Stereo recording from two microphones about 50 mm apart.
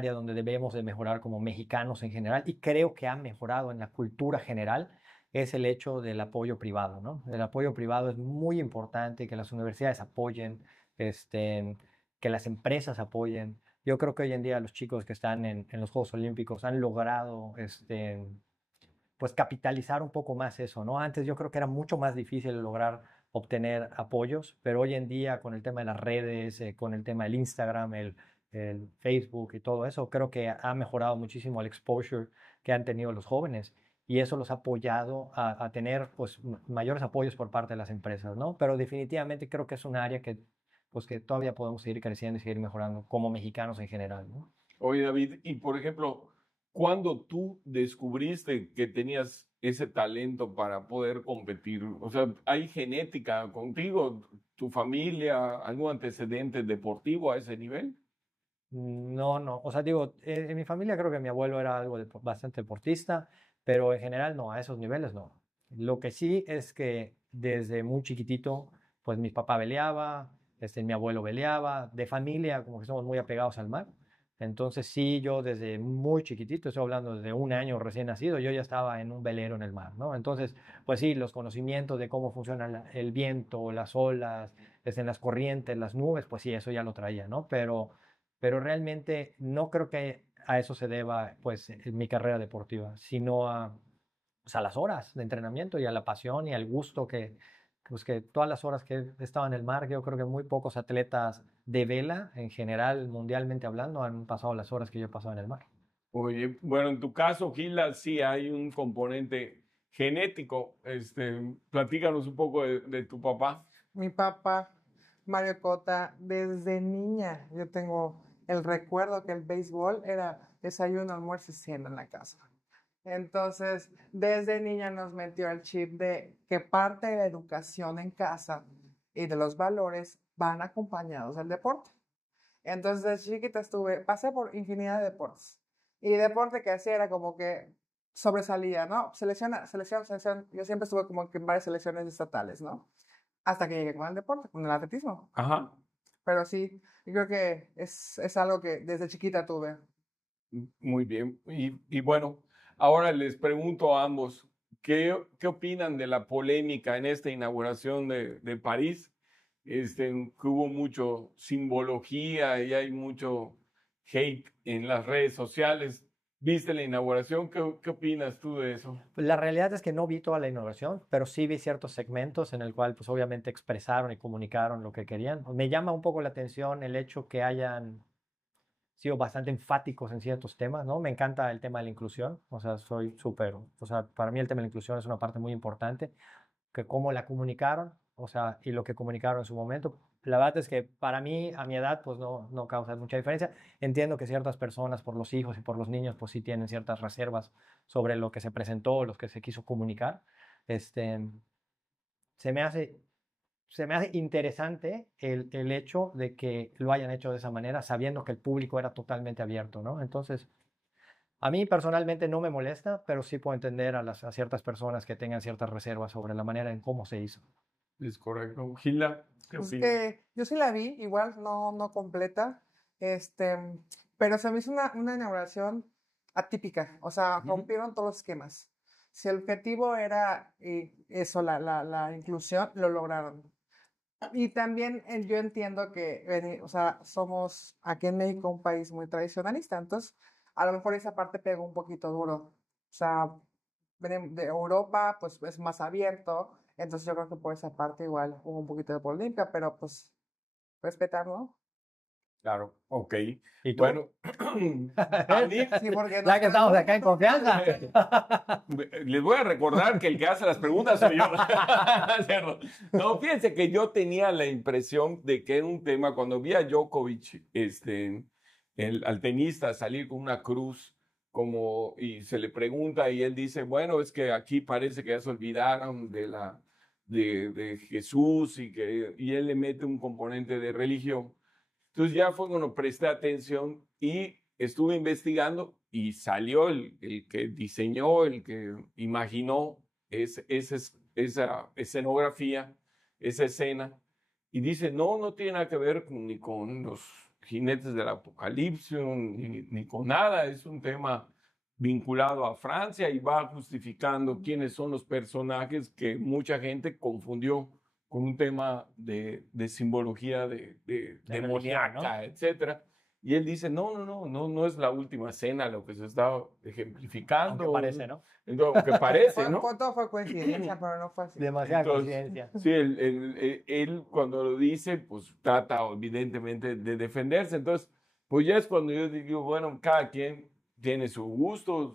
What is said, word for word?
donde debemos de mejorar como mexicanos en general, y creo que ha mejorado en la cultura general, es el hecho del apoyo privado, ¿no? El apoyo privado es muy importante, que las universidades apoyen, este, que las empresas apoyen. Yo creo que hoy en día los chicos que están en, en los Juegos Olímpicos han logrado este, pues capitalizar un poco más eso, ¿no? Antes yo creo que era mucho más difícil lograr obtener apoyos, pero hoy en día con el tema de las redes, eh, con el tema del Instagram, el, el Facebook y todo eso, creo que ha mejorado muchísimo el exposure que han tenido los jóvenes, y eso los ha apoyado a, a tener pues, mayores apoyos por parte de las empresas, ¿no? Pero definitivamente creo que es un área que, pues, que todavía podemos seguir creciendo y seguir mejorando como mexicanos en general, ¿no? Oye, David, y por ejemplo, ¿cuándo tú descubriste que tenías ese talento para poder competir? O sea, ¿hay genética contigo, tu familia, algún antecedente deportivo a ese nivel? No, no. O sea, digo, en mi familia creo que mi abuelo era algo de, bastante deportista, pero en general no, a esos niveles no. Lo que sí es que desde muy chiquitito, pues mi papá peleaba, este, mi abuelo peleaba, de familia como que somos muy apegados al mar. Entonces sí, yo desde muy chiquitito, estoy hablando desde un año recién nacido, yo ya estaba en un velero en el mar, ¿no? Entonces, pues sí, los conocimientos de cómo funciona el viento, las olas, en las corrientes, las nubes, pues sí, eso ya lo traía, ¿no? Pero, pero realmente no creo que a eso se deba, pues, mi carrera deportiva, sino a, pues, a las horas de entrenamiento y a la pasión y al gusto que, pues que todas las horas que he estado en el mar, yo creo que muy pocos atletas de vela, en general, mundialmente hablando, han pasado las horas que yo he pasado en el mar. Oye, bueno, en tu caso, Gilda, sí hay un componente genético. Este, platícanos un poco de, de tu papá. Mi papá, Mario Cota, desde niña, yo tengo el recuerdo que el béisbol era desayuno, almuerzo y cena en la casa. Entonces, desde niña nos metió el chip de que parte de la educación en casa y de los valores van acompañados del deporte. Entonces, desde chiquita estuve, pasé por infinidad de deportes. Y deporte que hacía era como que sobresalía, ¿no? Selección, selección, selección. Yo siempre estuve como que en varias selecciones estatales, ¿no? Hasta que llegué con el deporte, con el atletismo. Ajá. Pero sí, yo creo que es, es algo que desde chiquita tuve. Muy bien. Y, y bueno, ahora les pregunto a ambos, ¿qué, qué opinan de la polémica en esta inauguración de, de París? Este, que hubo mucho simbología y hay mucho hate en las redes sociales. ¿Viste la inauguración? ¿Qué, qué opinas tú de eso? La realidad es que no vi toda la inauguración, pero sí vi ciertos segmentos en el cual pues obviamente expresaron y comunicaron lo que querían. Me llama un poco la atención el hecho que hayan sido bastante enfáticos en ciertos temas, ¿no? Me encanta el tema de la inclusión, o sea, soy súper, o sea, para mí el tema de la inclusión es una parte muy importante, que cómo la comunicaron, o sea, y lo que comunicaron en su momento. La verdad es que para mí, a mi edad, pues no, no causa mucha diferencia. Entiendo que ciertas personas, por los hijos y por los niños, pues sí tienen ciertas reservas sobre lo que se presentó, lo que se quiso comunicar. Este, se me hace, se me hace interesante el, el hecho de que lo hayan hecho de esa manera, sabiendo que el público era totalmente abierto, ¿no? Entonces, a mí personalmente no me molesta, pero sí puedo entender a, las, a ciertas personas que tengan ciertas reservas sobre la manera en cómo se hizo. Es correcto. Gila, ¿qué opinas? Que yo sí la vi, igual no, no completa, este, pero se me hizo una, una inauguración atípica, o sea, uh-huh. rompieron todos los esquemas. Si el objetivo era y eso, la, la, la inclusión, lo lograron. Y también eh, yo entiendo que, eh, o sea, somos aquí en México un país muy tradicionalista, entonces a lo mejor esa parte pega un poquito duro. O sea, de Europa, pues es más abierto. Entonces yo creo que por esa parte igual hubo un poquito de polémica, pero pues respetarlo. Claro, ok. ¿Y tú? Bueno, sí, porque no, ya que estamos acá en confianza. Les voy a recordar que el que hace las preguntas soy yo. No, fíjense que yo tenía la impresión de que era un tema, cuando vi a Djokovic, este, el, al tenista, salir con una cruz, como, y se le pregunta y él dice, bueno, es que aquí parece que ya se olvidaron de, la, de, de Jesús y, que, y él le mete un componente de religión. Entonces ya fue cuando presté atención y estuve investigando y salió el, el que diseñó, el que imaginó ese, ese, esa escenografía, esa escena, y dice, no, no tiene nada que ver con, ni con los jinetes del apocalipsis, ni, ni con nada, es un tema vinculado a Francia y va justificando quiénes son los personajes que mucha gente confundió con un tema de, de simbología de, de, de demoníaca, ¿no? etcétera. Y él dice, no, no, no, no, no es la última cena lo que se está ejemplificando. Aunque parece, ¿no? Entonces, aunque parece, ¿no? ¿Cuánto fue coincidencia? Pero no fue así. Demasiada coincidencia. Sí, él, él, él cuando lo dice, pues trata evidentemente de defenderse. Entonces, pues ya es cuando yo digo, bueno, cada quien tiene su gusto,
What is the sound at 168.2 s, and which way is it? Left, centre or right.
Speech, right.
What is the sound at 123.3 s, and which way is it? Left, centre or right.
Speech, left.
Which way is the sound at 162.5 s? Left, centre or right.
Centre.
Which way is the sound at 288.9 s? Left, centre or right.
Centre.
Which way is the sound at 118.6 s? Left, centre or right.
Left.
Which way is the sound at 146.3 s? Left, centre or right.
Left.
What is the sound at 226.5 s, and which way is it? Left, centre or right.
Speech, left.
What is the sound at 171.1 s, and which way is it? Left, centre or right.
Speech, centre.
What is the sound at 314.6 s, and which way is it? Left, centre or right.
Speech, centre.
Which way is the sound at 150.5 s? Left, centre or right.
Centre.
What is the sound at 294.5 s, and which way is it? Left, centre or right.
A man's voice, right.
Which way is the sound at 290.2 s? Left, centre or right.
Centre.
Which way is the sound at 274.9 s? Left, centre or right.
Centre.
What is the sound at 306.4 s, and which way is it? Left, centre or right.
A man's voice, centre.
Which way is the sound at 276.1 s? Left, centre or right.
Right.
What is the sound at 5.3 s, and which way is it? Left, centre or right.
Speech, centre.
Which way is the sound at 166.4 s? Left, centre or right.
Right.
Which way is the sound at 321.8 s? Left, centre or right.
Centre.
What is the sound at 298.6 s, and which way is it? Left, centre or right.
A man's voice, centre.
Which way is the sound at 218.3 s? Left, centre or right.
Centre.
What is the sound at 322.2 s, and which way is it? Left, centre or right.
Speech, centre.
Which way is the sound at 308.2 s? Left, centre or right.
Right.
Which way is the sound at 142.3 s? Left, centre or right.
Left.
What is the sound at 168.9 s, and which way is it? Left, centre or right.
Speech, centre.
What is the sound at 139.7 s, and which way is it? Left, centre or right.
Speech, left.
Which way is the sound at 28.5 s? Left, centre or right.
Centre.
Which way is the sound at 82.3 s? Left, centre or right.
Centre.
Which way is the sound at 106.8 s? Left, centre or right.
Centre.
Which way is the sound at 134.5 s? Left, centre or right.
Left.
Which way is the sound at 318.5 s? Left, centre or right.
Right.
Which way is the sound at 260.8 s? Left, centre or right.
Centre.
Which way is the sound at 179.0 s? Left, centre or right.
Centre.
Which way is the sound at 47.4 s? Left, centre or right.
Right.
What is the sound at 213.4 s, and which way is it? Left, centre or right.
Speech, centre.